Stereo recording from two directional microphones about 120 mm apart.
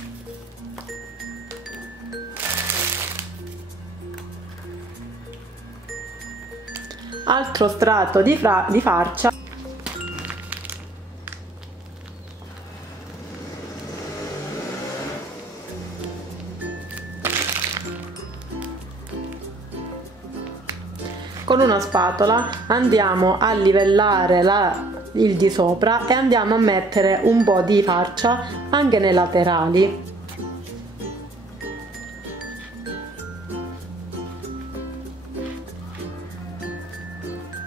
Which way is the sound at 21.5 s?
30° right (ahead or behind).